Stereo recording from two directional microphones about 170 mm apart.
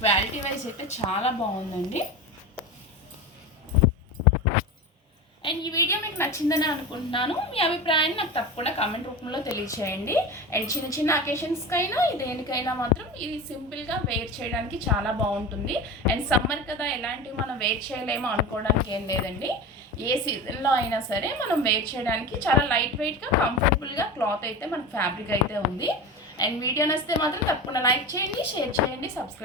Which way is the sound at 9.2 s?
25° left (ahead or behind).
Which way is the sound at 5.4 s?
30° left (ahead or behind).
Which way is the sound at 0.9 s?
40° left (ahead or behind).